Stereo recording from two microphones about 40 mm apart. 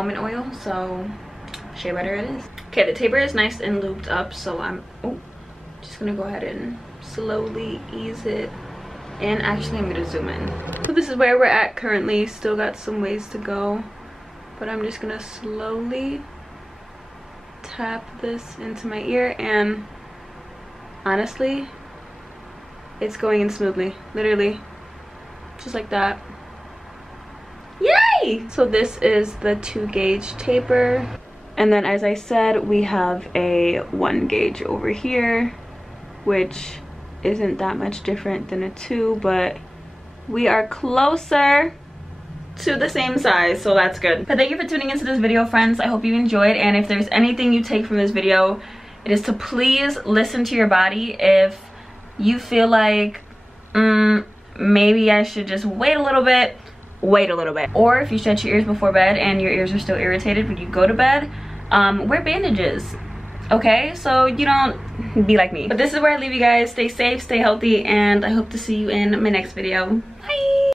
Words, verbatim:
almond oil, so shea butter it is. Okay, the taper is nice and lubed up, so I'm oh, just gonna go ahead and slowly ease it. And actually I'm gonna zoom in. So this is where we're at currently. Still got some ways to go, but I'm just gonna slowly tap this into my ear, and honestly it's going in smoothly, literally just like that. Yay! So this is the two gauge taper, and then as I said, we have a one gauge over here, which isn't that much different than a two, but we are closer to the same size, so that's good. But thank you for tuning into this video, friends. I hope you enjoyed, and if there's anything you take from this video, it is to please listen to your body. If you feel like mm, maybe I should just wait a little bit, wait a little bit. Or if you shut your ears before bed and your ears are still irritated when you go to bed, um, wear bandages. Okay, so you don't be like me. But this is where I leave you guys. Stay safe, stay healthy, and I hope to see you in my next video. Bye!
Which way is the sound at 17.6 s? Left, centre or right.
Centre.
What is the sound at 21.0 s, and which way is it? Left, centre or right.
A woman's voice, centre.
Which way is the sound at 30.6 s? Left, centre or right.
Centre.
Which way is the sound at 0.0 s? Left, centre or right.
Centre.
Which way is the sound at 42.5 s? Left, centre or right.
Centre.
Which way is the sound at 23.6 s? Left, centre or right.
Centre.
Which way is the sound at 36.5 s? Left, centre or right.
Centre.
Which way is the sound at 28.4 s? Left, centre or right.
Right.